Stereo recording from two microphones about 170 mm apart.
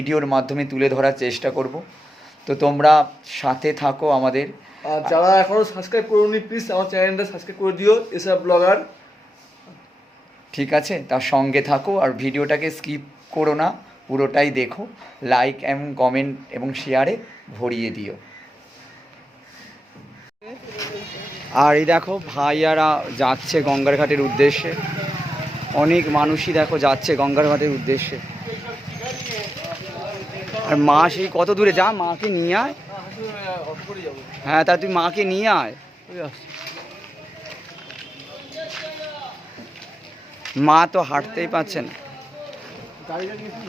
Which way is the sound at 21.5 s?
Centre (ahead or behind).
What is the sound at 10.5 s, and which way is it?
Speech, centre (ahead or behind).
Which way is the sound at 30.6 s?
Centre (ahead or behind).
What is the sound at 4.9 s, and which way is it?
Speech, 20° left (ahead or behind).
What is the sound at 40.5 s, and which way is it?
Speech, centre (ahead or behind).